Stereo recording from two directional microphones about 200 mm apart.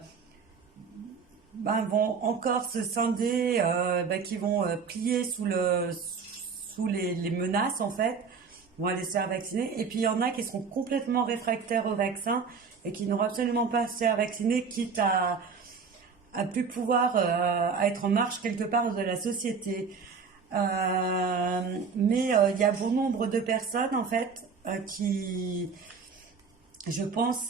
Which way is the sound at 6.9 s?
50° right (ahead or behind).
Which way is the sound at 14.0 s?
45° right (ahead or behind).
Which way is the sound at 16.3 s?
45° right (ahead or behind).